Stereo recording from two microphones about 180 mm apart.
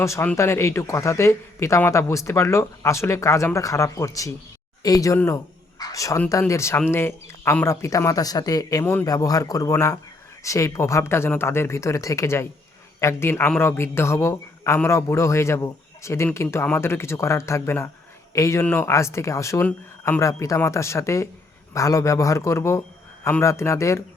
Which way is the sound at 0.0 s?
15° left (ahead or behind).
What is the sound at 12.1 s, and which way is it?
A man's voice, 15° left (ahead or behind).